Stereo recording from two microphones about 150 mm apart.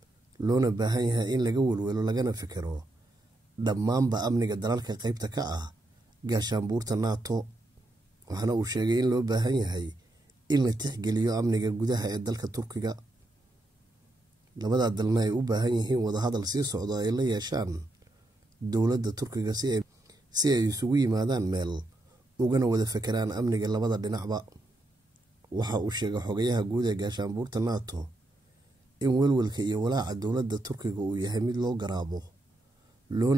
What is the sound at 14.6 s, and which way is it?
Speech, 30° right (ahead or behind).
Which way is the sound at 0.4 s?
25° right (ahead or behind).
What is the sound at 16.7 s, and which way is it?
Speech, 25° right (ahead or behind).